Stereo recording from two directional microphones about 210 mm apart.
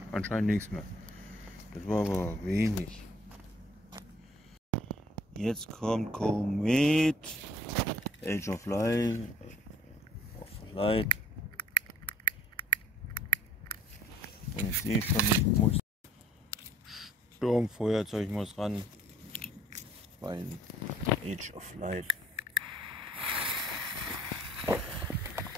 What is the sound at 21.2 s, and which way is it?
Speech, 35° right (ahead or behind).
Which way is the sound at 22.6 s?
25° right (ahead or behind).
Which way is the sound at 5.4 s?
5° left (ahead or behind).